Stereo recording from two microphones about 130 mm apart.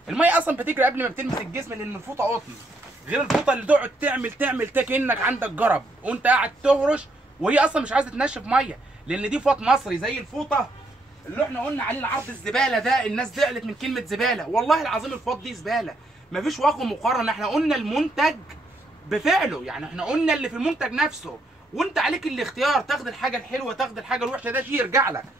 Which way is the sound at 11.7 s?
15° left (ahead or behind).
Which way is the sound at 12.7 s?
5° left (ahead or behind).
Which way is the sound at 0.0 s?
10° right (ahead or behind).